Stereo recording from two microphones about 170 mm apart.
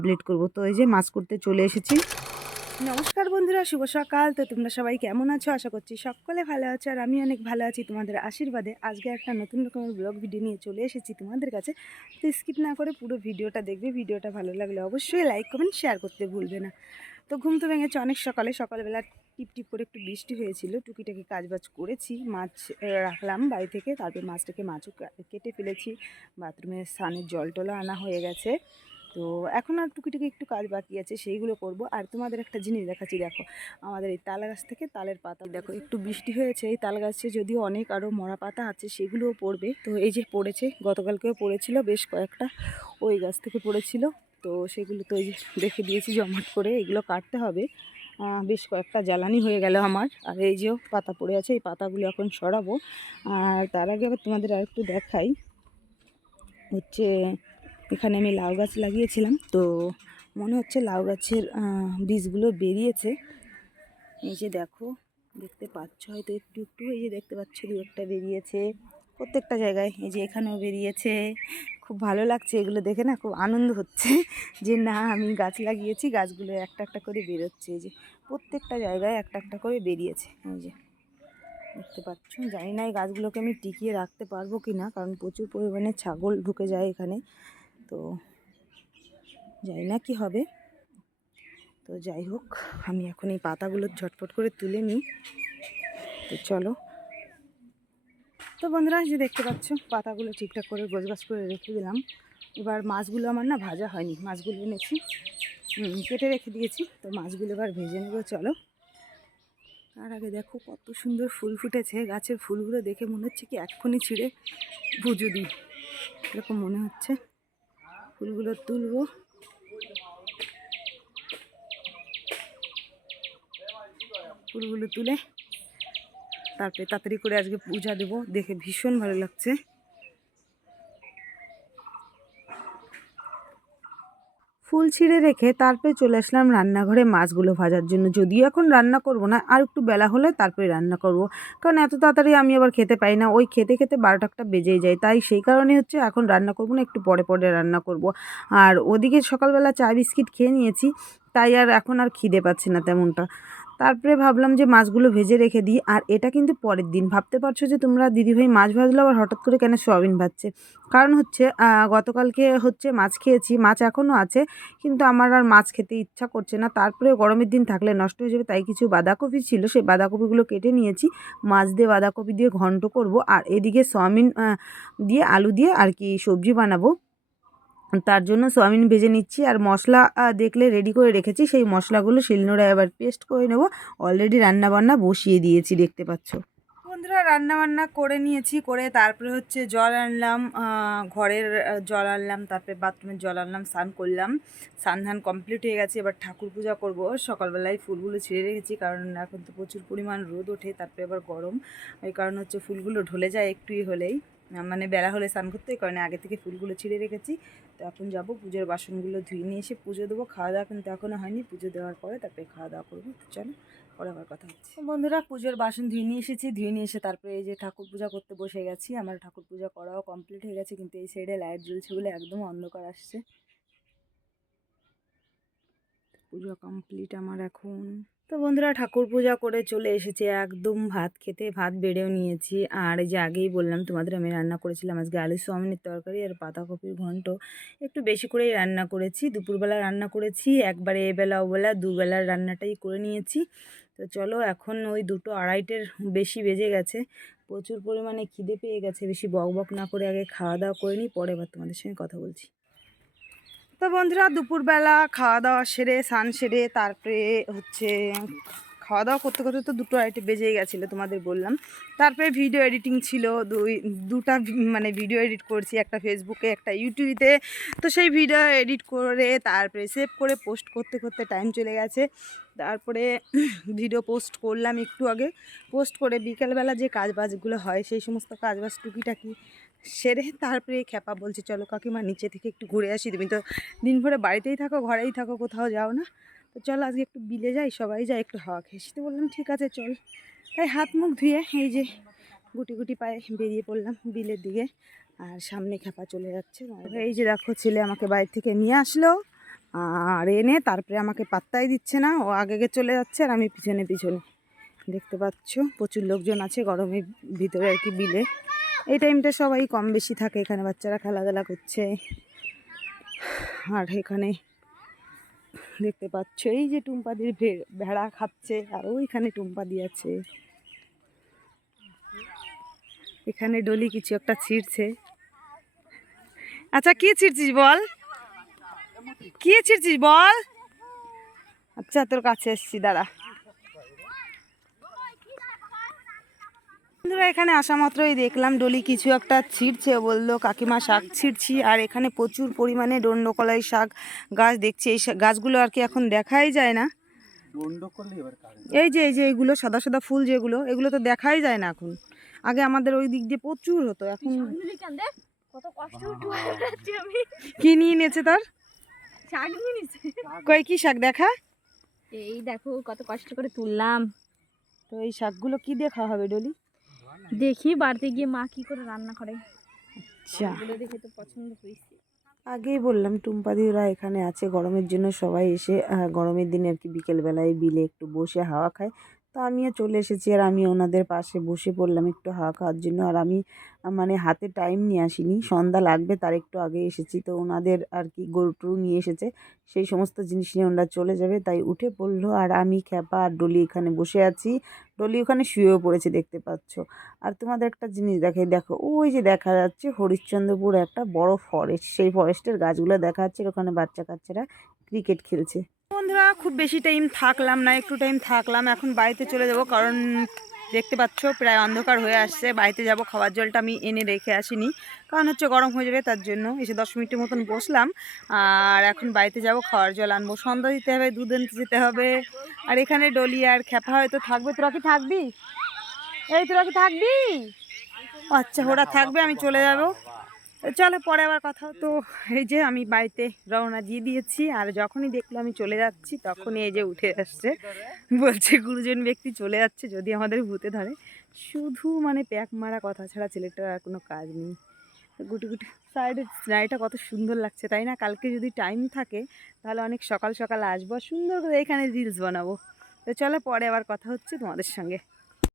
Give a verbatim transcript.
Complete করব। তো এই যে মাছ করতে চলে এসেছি। নমস্কার বন্ধুরা, শুভ সকাল। তো তোমরা সবাই কেমন আছো? আশা করছি সকলে ভালো আছো, আর আমি অনেক ভালো আছি তোমাদের আশীর্বাদে। আজকে একটা নতুন রকমের ব্লগ ভিডিও নিয়ে চলে এসেছি তোমাদের কাছে। তো স্কিপ না করে পুরো ভিডিওটা দেখবে। ভিডিওটা ভালো লাগলে অবশ্যই লাইক কমেন্ট শেয়ার করতে ভুলবে না। তো ঘুম তো ভেঙেছে অনেক সকালে, সকালবেলা টিপ টিপ করে একটু বৃষ্টি হয়েছিল, টুকিটাকি কাজবাজ করেছি। মাছ রাখলাম বাড়ি থেকে, তারপর মাছটাকে মাছও কেটে ফেলেছি। বাথরুমে স্নানের জল টলও আনা হয়ে গেছে। তো এখন আর টুকিটাকি একটু কাজ বাকি আছে, সেইগুলো করব। আর তোমাদের একটা জিনিস দেখাচ্ছি, দেখো আমাদের এই তাল গাছ থেকে তালের পাতা, দেখো একটু বৃষ্টি হয়েছে, এই তাল গাছে যদিও অনেক আরও মরা পাতা আছে, সেগুলোও পড়বে। তো এই যে পড়েছে, গতকালকেও পড়েছিল বেশ কয়েকটা, ওই গাছ থেকে পড়েছিল। তো সেগুলো তো এই যে রেখে দিয়েছি জমাট করে, এগুলো কাটতে হবে। বেশ কয়েকটা জ্বালানি হয়ে গেল আমার। আর এই যে পাতা পড়ে আছে, এই পাতাগুলো এখন সরাবো। আর তার আগে আবার তোমাদের আর একটু দেখাই, হচ্ছে এখানে আমি লাউ গাছ লাগিয়েছিলাম, তো মনে হচ্ছে লাউ গাছের বীজগুলো বেরিয়েছে। এই যে দেখো, দেখতে পাচ্ছ হয়তো একটু একটু, এই যে দেখতে পাচ্ছ দু একটা বেরিয়েছে প্রত্যেকটা জায়গায়। এই যে এখানেও বেরিয়েছে, খুব ভালো লাগছে এগুলো দেখে না, খুব আনন্দ হচ্ছে যে না আমি গাছ লাগিয়েছি, গাছগুলো একটা একটা করে বেরোচ্ছে। এই যে প্রত্যেকটা জায়গায় একটা একটা করে বেরিয়েছে, এই যে দেখতে পাচ্ছ। জানি না এই গাছগুলোকে আমি টিকিয়ে রাখতে পারবো কি না, কারণ প্রচুর পরিমাণে ছাগল ঢুকে যায় এখানে, তো জানি না কি হবে। তো যাই হোক, আমি এখন এই পাতাগুলো ঝটপট করে তুলে নিই। তো চলো। তো বন্ধুরা যে দেখতে পাচ্ছ পাতাগুলো ঠিকঠাক করে গোছগাছ করে রেখে দিলাম। এবার মাছগুলো আমার না ভাজা হয়নি, মাছগুলো এনেছি কেটে রেখে দিয়েছি, তো মাছগুলো এবার ভেজে নেবো। চলো। তার আগে দেখো কত সুন্দর ফুল ফুটেছে, গাছের ফুলগুলো দেখে মনে হচ্ছে কি এক্ষুনি ছিঁড়ে পুজো দিই, এরকম মনে হচ্ছে। ফুলগুলো তুলবো। ফুলগুলো তুলে তারপরে তাড়াতাড়ি করে আজকে পূজা দেবো, দেখে ভীষণ ভালো লাগছে। ফুল ছিঁড়ে রেখে তারপরে চলে আসলাম রান্নাঘরে মাছগুলো ভাজার জন্য। যদিও এখন রান্না করব না, আর একটু বেলা হলে তারপরে রান্না করব, কারণ এত তাড়াতাড়ি আমি আবার খেতে পাই না, ওই খেতে খেতে বারোটা একটা বেজেই যায়। তাই সেই কারণে হচ্ছে এখন রান্না করব না, একটু পরে পরে রান্না করব। আর ওদিকে সকালবেলা চা বিস্কিট খেয়ে নিয়েছি, তাই আর এখন আর খিদে পাচ্ছে না তেমনটা। তারপরে ভাবলাম যে মাছগুলো ভেজে রেখে দিই। আর এটা কিন্তু পরের দিন। ভাবতে পারছো যে তোমরা দিদিভাই মাছ ভাজলো আবার হঠাৎ করে কেন সয়াবিন ভাজছে? কারণ হচ্ছে গতকালকে হচ্ছে মাছ খেয়েছি, মাছ এখনও আছে, কিন্তু আমার আর মাছ খেতে ইচ্ছা করছে না। তারপরে গরমের দিন থাকলে নষ্ট হয়ে যাবে, তাই কিছু বাঁধাকপি ছিল, সেই বাঁধাকপিগুলো কেটে নিয়েছি। মাছ দিয়ে বাঁধাকপি দিয়ে ঘন্ট করব, আর এদিকে সয়াবিন দিয়ে আলু দিয়ে আর কি সবজি বানাবো। তার জন্য সয়াবিন ভেজে নিচ্ছি। আর মশলা দেখলে রেডি করে রেখেছি, সেই মশলাগুলো শিলনোড়ায় এবার পেস্ট করে নেব। অলরেডি রান্নাবান্না বসিয়ে দিয়েছি, দেখতে পাচ্ছ বন্ধুরা। রান্নাবান্না করে নিয়েছি, করে তারপরে হচ্ছে জল আনলাম, ঘরের জল আনলাম, তারপরে বাথরুমের জল আনলাম, স্নান করলাম। স্নান ধান কমপ্লিট হয়ে গেছে, এবার ঠাকুর পূজা করব। সকালবেলায় ফুলগুলো ছিঁড়ে রেখেছি, কারণ এখন তো প্রচুর পরিমাণ রোদ ওঠে, তারপরে আবার গরম, এই কারণ হচ্ছে ফুলগুলো ঢলে যায় একটুই হলেই, মানে বেলা হলে স্নান করতে, এই কারণে আগে থেকে ফুলগুলো ছিঁড়ে রেখেছি। তো এখন যাবো পুজোর বাসনগুলো ধুয়ে নিয়ে এসে পুজো দেবো। খাওয়া দাওয়া কিন্তু এখনও হয়নি, পুজো দেওয়ার পরে তারপরে খাওয়া দাওয়া করবো। চলো পরে আবার কথা হচ্ছে। বন্ধুরা পুজোর বাসন ধুয়ে নিয়ে এসেছি, ধুয়ে নিয়ে এসে তারপরে এই যে ঠাকুর পূজা করতে বসে গেছি। আমার ঠাকুর পূজা করাও কমপ্লিট হয়ে গেছে, কিন্তু এই সাইডে লাইট জ্বলছে বলে একদম অন্ধকার আসছে। পুজো কমপ্লিট আমার এখন। তো বন্ধুরা ঠাকুর পূজা করে চলে এসেছে, একদম ভাত খেতে, ভাত বেড়েও নিয়েছি। আর এই যে আগেই বললাম তোমাদের আমি রান্না করেছিলাম আজকে আলু সোয়াবিনের তরকারি আর পাতাকপির ঘন্ট, একটু বেশি করেই রান্না করেছি। দুপুরবেলা রান্না করেছি, একবারে এবেলা ওবেলা দুবেলার রান্নাটাই করে নিয়েছি। তো চলো এখন ওই দুটো আড়াইটের বেশি বেজে গেছে, প্রচুর পরিমাণে খিদে পেয়ে গেছে। বেশি বক বক না করে আগে খাওয়া দাওয়া করে নিই, পরে আবার তোমাদের সঙ্গে কথা বলছি। তো বন্ধুরা দুপুরবেলা খাওয়া দাওয়া সেরে স্নান সেরে তারপরে হচ্ছে খাওয়া দাওয়া করতে করতে তো দুটো আড়াইটে বেজেই গেছিলো তোমাদের বললাম। তারপরে ভিডিও এডিটিং ছিল, দুই দুটা মানে ভিডিও এডিট করছি, একটা ফেসবুকে একটা ইউটিউবে। তো সেই ভিডিও এডিট করে তারপরে সেভ করে পোস্ট করতে করতে টাইম চলে গেছে। তারপরে ভিডিও পোস্ট করলাম একটু আগে, পোস্ট করে বিকেলবেলা যে কাজবাজগুলো হয় সেই সমস্ত কাজবাজ টুকিটাকি সেরে তারপরে খ্যাপা বলছে চলো কাকিমা নিচে থেকে একটু ঘুরে আসি, তুমি তো দিন ভরে বাড়িতেই থাকো, ঘরেই থাকো, কোথাও যাও না, তো চলো আজকে একটু বিলে যাই, সবাই যাই একটু হাওয়া খেয়েছি। তো বললাম ঠিক আছে চল। তাই হাত মুখ ধুয়ে এই যে গুটি গুটি পায়ে বেরিয়ে পড়লাম বিলের দিকে। আর সামনে খ্যাপা চলে যাচ্ছে। এই যে দেখো ছেলে আমাকে বাইরে থেকে নিয়ে আসলো, আর এনে তারপরে আমাকে পাত্তাই দিচ্ছে না, ও আগে আগে চলে যাচ্ছে আর আমি পিছনে পিছনে। দেখতে পাচ্ছ প্রচুর লোকজন আছে গরমের ভিতরে আর কি বিলে। এই টাইমটা সবাই কম বেশি থাকে এখানে, বাচ্চারা খেলাধুলা করছে। আর এখানে দেখতে পাচ্ছ এই যে টুম্পাদির ভেড়া খাচ্ছে, আর ওইখানে টুম্পাদি আছে। এখানে ডলি কিছু একটা ছিঁড়ছে। আচ্ছা কি ছিঁড়ছিস বল, কি ছিঁড়ছিস বল? আচ্ছা তোর কাছে এসছি দাঁড়া। বন্ধুরা এখানে আসা মাত্রই দেখলাম ডলি কিছু একটা ছিঁড়ছে, বললো কাকিমা শাক ছিঁড়ছি। আর এখানে প্রচুর পরিমাণে দণ্ডকলাই শাক গাছ দেখছি, এই গাছগুলো আর কি এখন দেখাই যায় না। এই যে এই যে এইগুলো সাদা সাদা ফুল যেগুলো, এগুলো তো দেখাই যায় না এখন। আগে আমাদের ওই দিক দিয়ে প্রচুর হতো, এখন কি নিয়ে নিয়েছে তোর? শাক নিয়ে নিয়েছে। কই কি শাক দেখা? এই দেখো কত কষ্ট করে তুললাম। তো এই শাকগুলো কি দিয়ে খাওয়া হবে ডলি? দেখি বাড়িতে গিয়ে মা কি করে রান্না করে। আচ্ছা দেখে তো পছন্দ হয়েছে। আগেই বললাম টুম্পাদিরা এখানে আছে গরমের জন্য, সবাই এসে গরমের দিনে আর কি বিকেলবেলায় বিলে একটু বসে হাওয়া খায়। তো আমিও চলে এসেছি আর আমি ওনাদের পাশে বসে পড়লাম একটু হাওয়া খাওয়ার জন্য। আর আমি মানে হাতে টাইম নিয়ে আসিনি, সন্ধ্যা লাগবে তার একটু আগে এসেছি। তো ওনাদের আর কি গরু টরু নিয়ে এসেছে, সেই সমস্ত জিনিস নিয়ে ওনারা চলে যাবে, তাই উঠে পড়লো। আর আমি খ্যাপা আর ডলি এখানে বসে আছি, ডলি ওখানে শুয়েও পড়েছে দেখতে পাচ্ছ। আর তোমাদের একটা জিনিস দেখে, দেখো ওই যে দেখা যাচ্ছে হরিশ্চন্দ্রপুর একটা বড় ফরেস্ট, সেই ফরেস্টের গাছগুলো দেখা যাচ্ছে, ওখানে বাচ্চা কাচ্চারা ক্রিকেট খেলছে। বন্ধুরা খুব বেশি টাইম থাকলাম না, একটু টাইম থাকলাম, এখন বাড়িতে চলে যাব, কারণ দেখতে পাচ্ছ প্রায় অন্ধকার হয়ে আসছে। বাড়িতে যাব, খাবার জলটা আমি এনে রেখে আসিনি, কারণ হচ্ছে গরম হয়ে যাবে, তার জন্য এসে দশ মিনিটের মতন বসলাম। আর এখন বাড়িতে যাব, খাওয়ার জল আনবো, সন্ধ্যা দিতে হবে, দুধ আনতে যেতে হবে। আর এখানে ডলি আর খ্যাপা হয়তো থাকবে। তোরা কি থাকবি? এই তোরা কি থাকবি? আচ্ছা ওরা থাকবে, আমি চলে যাব। চলো পরে আবার কথা। তো এই যে আমি বাড়িতে রওনা দিয়ে দিয়েছি। আর যখনই দেখলো আমি চলে যাচ্ছি তখনই এই যে উঠে আসছে, বলছে গুরুজন ব্যক্তি চলে যাচ্ছে যদি আমাদের ভূতে ধরে। শুধু মানে প্যাক মারা কথা ছাড়া ছেলেটার আর কোনো কাজ নেই। গুটি গুটি সাইডের সিনারিটা কত সুন্দর লাগছে তাই না? কালকে যদি টাইম থাকে তাহলে অনেক সকাল সকাল আসবো, সুন্দর করে এখানে রিলস বানাবো। তো চলো পরে আবার কথা হচ্ছে তোমাদের সঙ্গে।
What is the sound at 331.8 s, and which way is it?
Speech, 10° left (ahead or behind).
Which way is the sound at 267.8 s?
10° right (ahead or behind).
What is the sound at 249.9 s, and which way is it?
Speech, 5° left (ahead or behind).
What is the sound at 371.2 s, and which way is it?
Speech, 55° left (ahead or behind).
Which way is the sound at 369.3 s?
15° right (ahead or behind).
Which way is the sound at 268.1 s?
5° left (ahead or behind).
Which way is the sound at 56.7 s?
45° left (ahead or behind).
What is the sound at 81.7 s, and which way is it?
Speech, 15° right (ahead or behind).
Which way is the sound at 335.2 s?
20° left (ahead or behind).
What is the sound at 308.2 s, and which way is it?
Children playing, 65° left (ahead or behind).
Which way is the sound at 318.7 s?
15° left (ahead or behind).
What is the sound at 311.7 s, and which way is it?
Speech, 10° left (ahead or behind).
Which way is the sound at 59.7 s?
Centre (ahead or behind).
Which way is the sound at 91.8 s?
10° left (ahead or behind).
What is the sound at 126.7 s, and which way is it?
Speech, 5° right (ahead or behind).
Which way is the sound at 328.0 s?
30° left (ahead or behind).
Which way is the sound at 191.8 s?
Centre (ahead or behind).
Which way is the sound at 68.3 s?
20° left (ahead or behind).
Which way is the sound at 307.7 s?
55° left (ahead or behind).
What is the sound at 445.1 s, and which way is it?
Speech, 15° right (ahead or behind).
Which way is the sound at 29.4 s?
Centre (ahead or behind).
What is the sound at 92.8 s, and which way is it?
Speech, 10° left (ahead or behind).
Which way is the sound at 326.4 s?
5° right (ahead or behind).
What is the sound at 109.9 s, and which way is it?
Speech, 15° right (ahead or behind).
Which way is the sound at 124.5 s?
25° right (ahead or behind).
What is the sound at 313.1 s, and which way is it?
Speech, 5° left (ahead or behind).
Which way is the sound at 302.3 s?
5° left (ahead or behind).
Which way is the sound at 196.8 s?
10° right (ahead or behind).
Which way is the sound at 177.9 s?
15° right (ahead or behind).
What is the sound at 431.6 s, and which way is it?
Speech, 10° right (ahead or behind).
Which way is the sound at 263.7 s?
Centre (ahead or behind).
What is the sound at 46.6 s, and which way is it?
Speech, 10° left (ahead or behind).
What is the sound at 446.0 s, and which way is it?
Speech, centre (ahead or behind).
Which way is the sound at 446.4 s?
10° right (ahead or behind).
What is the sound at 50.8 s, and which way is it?
Speech, 20° left (ahead or behind).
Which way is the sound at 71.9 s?
Centre (ahead or behind).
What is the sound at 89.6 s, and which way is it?
Speech, 20° right (ahead or behind).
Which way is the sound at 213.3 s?
10° right (ahead or behind).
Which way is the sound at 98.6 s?
5° right (ahead or behind).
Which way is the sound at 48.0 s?
40° left (ahead or behind).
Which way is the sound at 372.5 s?
15° right (ahead or behind).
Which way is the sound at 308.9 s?
10° left (ahead or behind).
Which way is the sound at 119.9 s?
35° left (ahead or behind).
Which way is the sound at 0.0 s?
10° right (ahead or behind).